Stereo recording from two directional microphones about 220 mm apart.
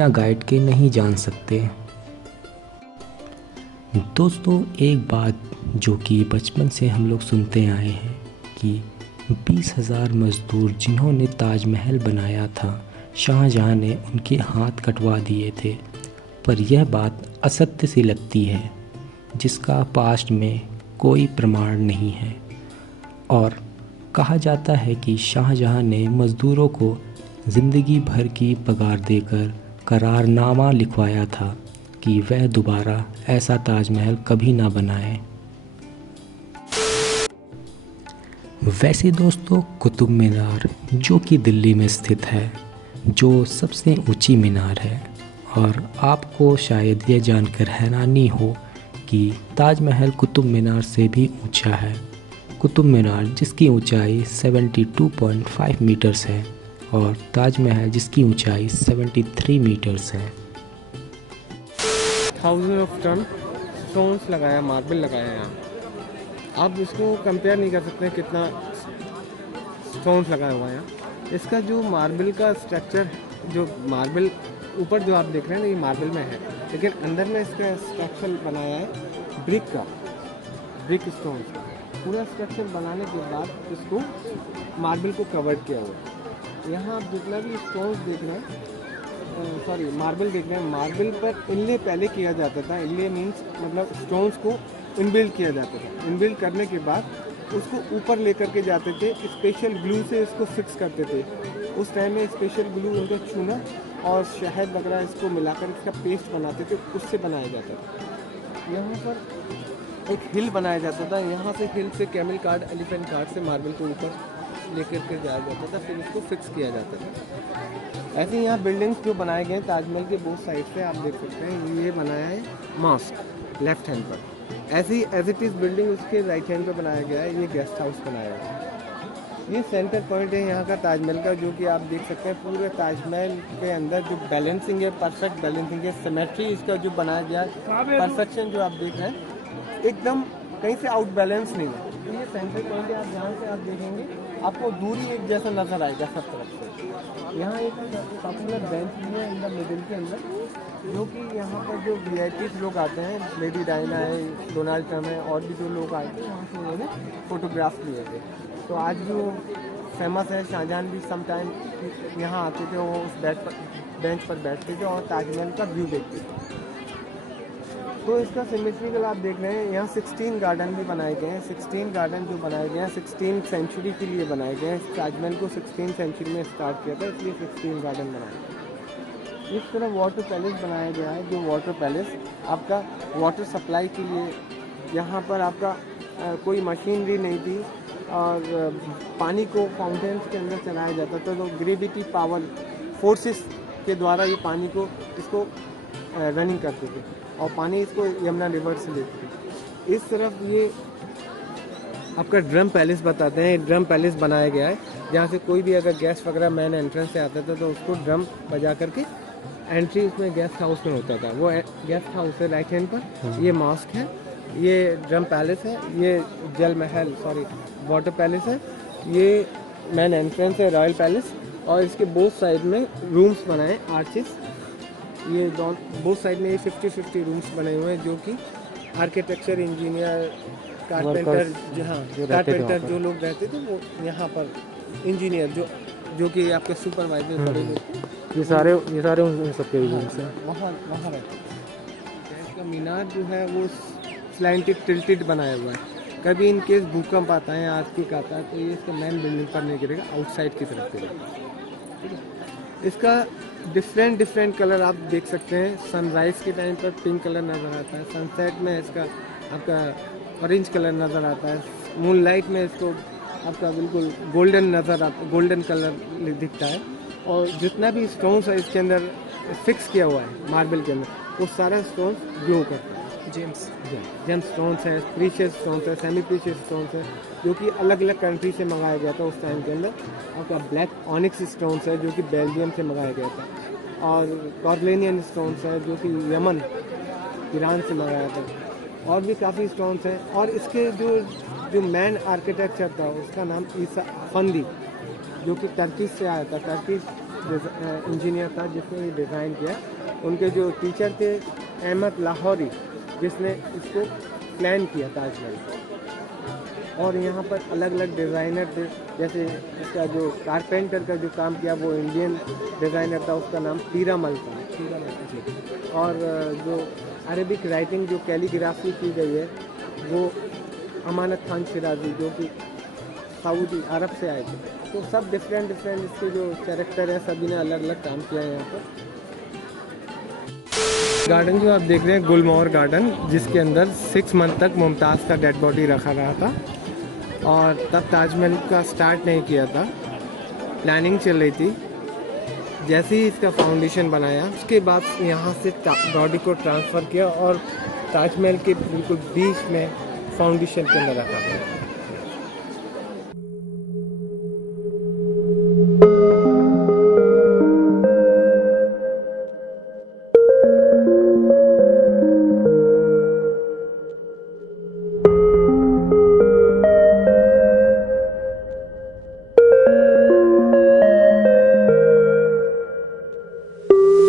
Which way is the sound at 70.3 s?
55° left (ahead or behind).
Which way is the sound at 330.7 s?
Centre (ahead or behind).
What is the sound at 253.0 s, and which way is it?
Speech, 50° left (ahead or behind).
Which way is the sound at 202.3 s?
55° left (ahead or behind).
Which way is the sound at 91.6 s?
30° left (ahead or behind).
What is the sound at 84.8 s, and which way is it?
Speech, 30° left (ahead or behind).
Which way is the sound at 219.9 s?
30° left (ahead or behind).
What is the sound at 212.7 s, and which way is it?
Speech, 50° left (ahead or behind).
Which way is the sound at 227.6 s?
55° right (ahead or behind).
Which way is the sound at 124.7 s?
45° left (ahead or behind).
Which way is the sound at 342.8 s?
50° left (ahead or behind).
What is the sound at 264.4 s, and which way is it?
Speech, 45° left (ahead or behind).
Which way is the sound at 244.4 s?
45° left (ahead or behind).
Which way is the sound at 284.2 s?
35° left (ahead or behind).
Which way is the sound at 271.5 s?
35° left (ahead or behind).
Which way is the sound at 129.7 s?
35° left (ahead or behind).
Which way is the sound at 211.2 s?
45° left (ahead or behind).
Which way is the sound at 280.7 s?
35° left (ahead or behind).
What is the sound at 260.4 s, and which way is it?
Speech, 45° left (ahead or behind).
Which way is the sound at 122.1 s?
50° left (ahead or behind).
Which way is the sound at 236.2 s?
55° right (ahead or behind).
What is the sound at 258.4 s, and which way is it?
Speech, 45° left (ahead or behind).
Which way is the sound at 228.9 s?
45° right (ahead or behind).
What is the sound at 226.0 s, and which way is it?
Speech, 40° right (ahead or behind).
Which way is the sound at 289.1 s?
35° left (ahead or behind).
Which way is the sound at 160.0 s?
15° left (ahead or behind).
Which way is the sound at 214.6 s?
55° left (ahead or behind).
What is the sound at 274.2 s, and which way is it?
Speech, 40° left (ahead or behind).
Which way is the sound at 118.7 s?
10° right (ahead or behind).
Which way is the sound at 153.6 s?
15° left (ahead or behind).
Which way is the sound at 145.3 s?
20° left (ahead or behind).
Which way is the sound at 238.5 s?
10° right (ahead or behind).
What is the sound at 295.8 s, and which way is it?
Speech, 20° left (ahead or behind).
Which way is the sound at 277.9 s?
35° left (ahead or behind).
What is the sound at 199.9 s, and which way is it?
Speech, 20° left (ahead or behind).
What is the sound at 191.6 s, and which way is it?
Speech, 15° left (ahead or behind).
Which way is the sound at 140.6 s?
10° left (ahead or behind).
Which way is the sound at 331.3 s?
55° left (ahead or behind).